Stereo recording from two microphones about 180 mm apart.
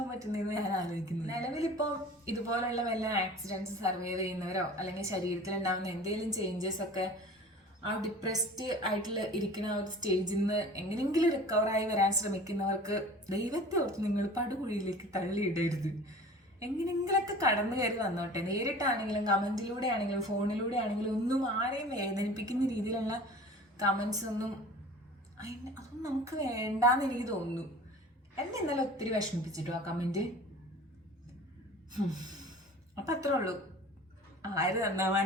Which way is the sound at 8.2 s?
20° right (ahead or behind).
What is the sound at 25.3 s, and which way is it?
A woman's voice, 20° right (ahead or behind).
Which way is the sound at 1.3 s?
20° right (ahead or behind).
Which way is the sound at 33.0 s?
20° right (ahead or behind).